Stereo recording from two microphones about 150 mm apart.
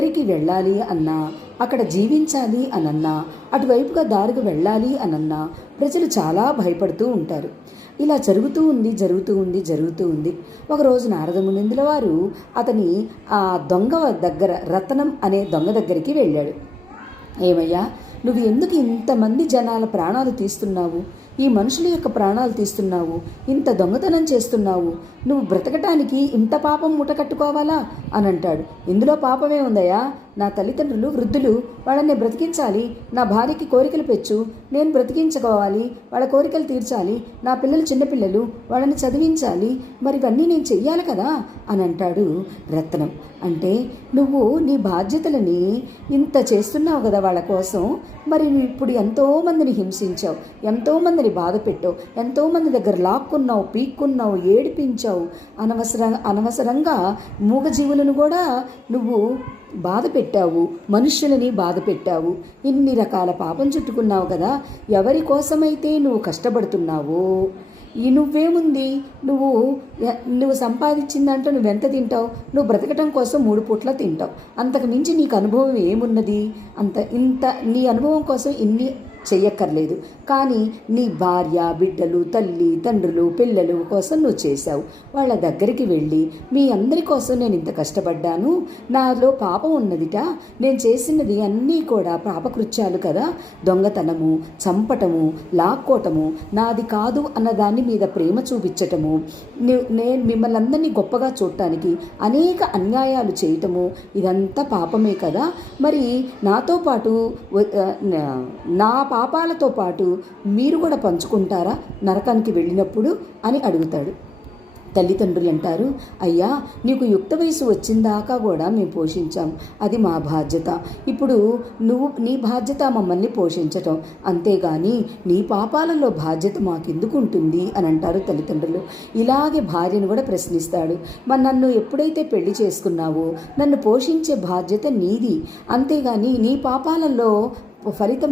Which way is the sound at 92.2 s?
25° right (ahead or behind).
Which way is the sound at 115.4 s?
25° right (ahead or behind).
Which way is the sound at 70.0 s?
25° right (ahead or behind).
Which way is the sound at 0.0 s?
20° right (ahead or behind).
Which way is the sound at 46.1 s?
20° right (ahead or behind).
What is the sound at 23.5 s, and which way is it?
A woman's voice, 25° right (ahead or behind).